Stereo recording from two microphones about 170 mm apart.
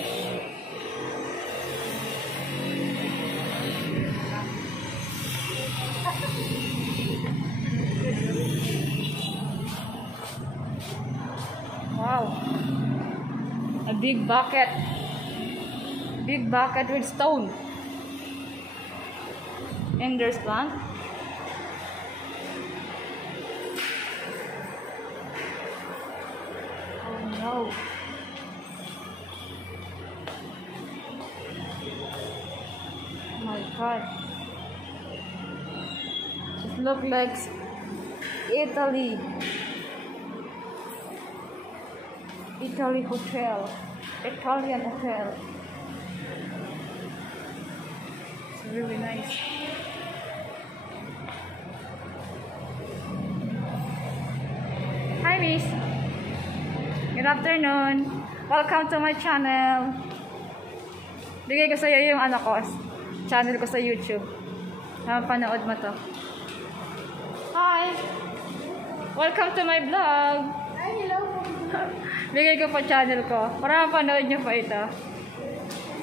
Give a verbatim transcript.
Wow, a big bucket, big bucket with stone. And there's plant. Oh no. Oh my God. It looks like Italy. Italy hotel. Italian hotel. It's really nice. Hi Miss. Good afternoon. Welcome to my channel. Bigay ko sa iyo yung ano ko, channel ko sa YouTube. Napanood mo to. Hi. Welcome to my vlog. Hi, hello. Bigay ko pa channel ko para mapanood nyo pa ito.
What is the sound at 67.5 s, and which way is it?
A woman's voice, 25° right (ahead or behind).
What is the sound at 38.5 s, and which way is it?
A woman's voice, 20° right (ahead or behind).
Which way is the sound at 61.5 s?
10° right (ahead or behind).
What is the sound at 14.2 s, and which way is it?
A woman's voice, 20° right (ahead or behind).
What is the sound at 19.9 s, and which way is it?
A woman's voice, 5° right (ahead or behind).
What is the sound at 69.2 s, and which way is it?
A woman's voice, 25° right (ahead or behind).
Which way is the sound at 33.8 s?
5° right (ahead or behind).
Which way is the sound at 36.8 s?
20° right (ahead or behind).